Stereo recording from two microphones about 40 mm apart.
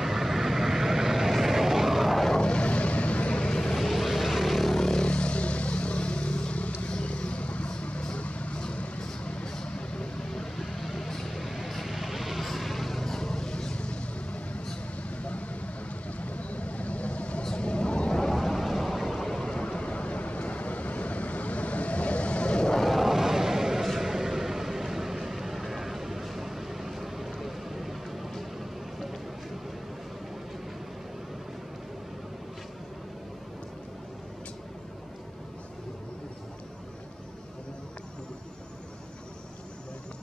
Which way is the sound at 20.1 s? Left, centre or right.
Left.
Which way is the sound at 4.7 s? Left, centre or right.
Centre.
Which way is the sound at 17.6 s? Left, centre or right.
Left.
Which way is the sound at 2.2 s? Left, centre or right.
Centre.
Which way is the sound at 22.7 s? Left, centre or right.
Centre.